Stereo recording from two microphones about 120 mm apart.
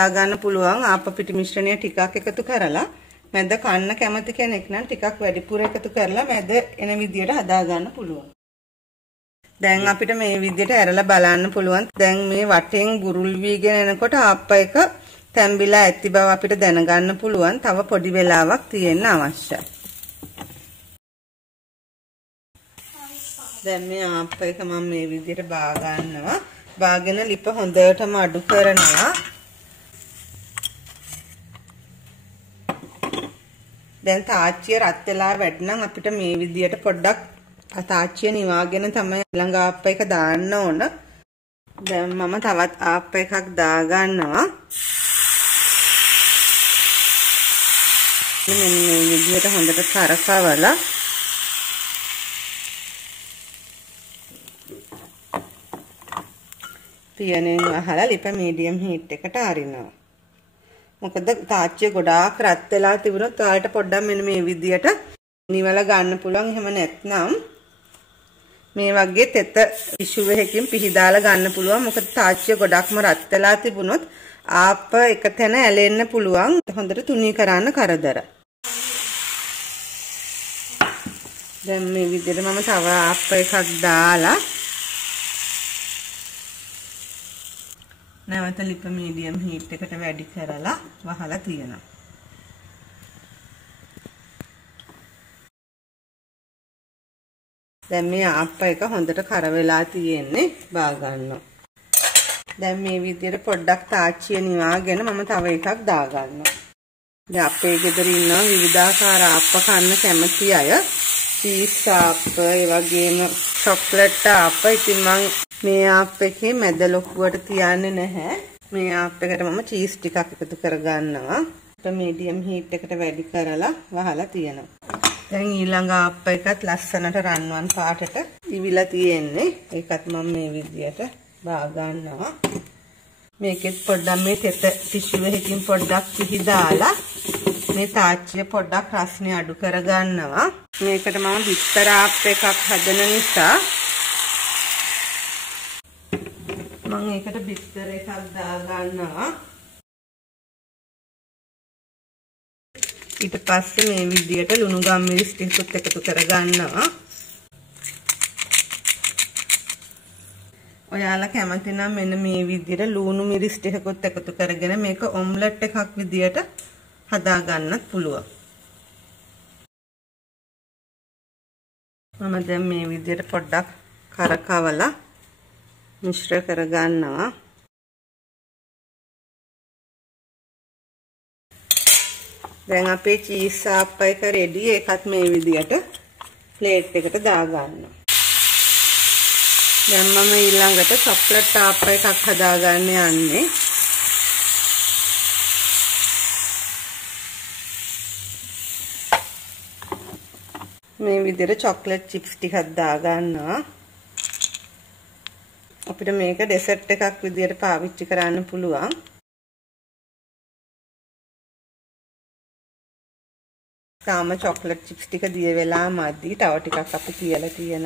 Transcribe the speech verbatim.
ගන්න පුළුවන් ආප්ප පිටි මිශ්‍රණය ටිකක් එකතු කරලා මැද කන්න කැමති කෙනෙක් නම් ටිකක් වැඩිපුර එකතු කරලා මැද එන විදියට හදා ගන්න පුළුවන්. දැන් අපිට මේ විදියට ඇරලා බලන්න පුළුවන්. දැන් මේ වටෙන් බුරුල් වීගෙන එනකොට ආප්ප එක තැඹිලා ඇති බව අපිට දැනගන්න පුළුවන්. තව පොඩි වෙලාවක් තියෙන්න අවශ්‍යයි. දැන් මේ ආප්ප එක මම මේ විදියට බා ගන්නවා. බාගෙන ලිප හොඳටම අඩු කරනවා. දැන් තාච්චිය රත් වෙලා වැඩනම් අපිට මේ විදියට පොඩ්ඩක් තාච්චිය නිවාගෙන තමයි ළඟ ආප්ප එක දාන්න ඕන. දැන් මම තවත් ආප්ප එකක් දා ගන්නවා. මෙන්න මේ විදියට හොඳට කරකවලා පියනෙන් අහලා ලිප මීඩියම් හීට් එකට අරිනවා. මොකද තාච්චිය ගොඩාක් රත් වෙලා තිබුණොත් ඔයාලට පොඩ්ඩක් මෙන්න මේ විදියට නිවල ගන්න පුළුවන්. එහෙම නැත්නම් මේ වගේ තෙත ටිෂු එකකින් පිහදාලා ගන්න පුළුවන්. මොකද තාච්චිය ගොඩක්ම රත් වෙලා තිබුණොත් ආප්ප එක තැන ඇලෙන්න පුළුවන්. හොඳට තුනී කරන්න කරදර. දැන් මේ විදියට මම තව ආප්ප එකක් දාලා නැවත ලිප මීඩියම් හීට් එකට වැඩි කරලා වහලා තියෙනවා. දැන් මේ ආප්ප එක හොඳට කර වෙලා තියෙන්නේ. බා ගන්නවා. දැන් මේ විදියට පොඩ්ඩක් තාච්චිය නිවාගෙන මම තව එකක් දා ගන්නවා. දැන් අපේ ගෙදර ඉන්නවා විවිධාකාර ආප්ප කන්න කැමති අය. චීස් ආප්ප, ඒ වගේම චොක්ලට් ආප්ප. ඉතින් මම මේ ආප්ප එකේ මැද ලොකුවට තියන්නේ නැහැ. මේ ආප්ප එකට මම චීස් ටිකක් එකතු කර ගන්නවා. ඒක මීඩියම් හීට් එකට වැඩි කරලා වහලා තියෙනවා. දැන් ඊළඟ ආප්ප එකත් ලස්සනට රන්වන් පාටට ඉවිලා තියෙන්නේ. ඒකත් මම මේ විදියට බා ගන්නවා. මේකෙත් පොඩ්ඩක් මේ තෙත ටිෂු එකකින් පොඩ්ඩක් පිහදාලා මේ තාච්චිය පොඩ්ඩක් රස්නේ අඩු කර ගන්නවා. මේකට මම බිත්තර ආප්ප එකක් හදන නිසා මම ඒකට බිත්තර එකක් දා ගන්නවා. ඊට පස්සේ මේ විදියට ලුණු ගම්මිරිස් ටිකක් එකතු කර ගන්නවා. ඔයාලා කැමති නම් මෙන්න මේ විදියට ලුණු මිරිස් ටිකක් එකතු කරගෙන මේක ඔම්ලට් එකක් විදියට හදා ගන්නත් පුළුවන්. මම දැන් මේ විදියට පොඩ්ඩක් කරකවලා මිශ්‍ර කර ගන්නවා. දැන් අපේ චීස් ආප්ප එක රෙඩි. ඒකත් මේ විදියට ප්ලේට් එකට දා ගන්නවා. දැන් මම ඊළඟට චොක්ලට් ආප්ප එකක් හදා ගන්න යන්නේ. මේ විදියට චොක්ලට් චිප්ස් ටිකක් දා ගන්නවා. අපිට මේක ඩෙසර්ට් එකක් විදියට පාවිච්චි කරන්න පුළුවන්. තාම චොක්ලට් චිප්ස් ටික දිය වෙලා මදි. තව ටිකක් අපි කියලා තියෙනවා.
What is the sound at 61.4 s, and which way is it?
Speech, 40° right (ahead or behind).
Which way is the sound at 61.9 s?
25° right (ahead or behind).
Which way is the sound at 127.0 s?
25° right (ahead or behind).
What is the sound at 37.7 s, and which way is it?
Speech, 40° right (ahead or behind).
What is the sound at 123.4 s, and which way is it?
Speech, 90° right.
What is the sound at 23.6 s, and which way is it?
Speech, 55° right (ahead or behind).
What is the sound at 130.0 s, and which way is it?
A woman's voice, 55° right (ahead or behind).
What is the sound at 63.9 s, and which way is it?
Frying, 20° right (ahead or behind).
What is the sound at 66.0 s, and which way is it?
Speech, 55° right (ahead or behind).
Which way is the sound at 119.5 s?
30° right (ahead or behind).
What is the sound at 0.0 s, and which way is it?
Speech, 20° right (ahead or behind).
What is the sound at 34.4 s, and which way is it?
Speech, 90° right.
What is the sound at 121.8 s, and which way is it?
A woman's voice, 50° right (ahead or behind).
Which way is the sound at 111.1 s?
65° right (ahead or behind).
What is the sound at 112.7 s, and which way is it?
A woman's voice, 65° right (ahead or behind).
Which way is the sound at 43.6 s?
15° right (ahead or behind).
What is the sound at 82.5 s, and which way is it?
Speech, 20° right (ahead or behind).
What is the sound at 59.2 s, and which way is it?
Speech, 35° right (ahead or behind).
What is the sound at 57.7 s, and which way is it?
Frying, 25° right (ahead or behind).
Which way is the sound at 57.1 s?
30° right (ahead or behind).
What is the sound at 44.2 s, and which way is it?
Frying, 20° right (ahead or behind).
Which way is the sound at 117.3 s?
20° right (ahead or behind).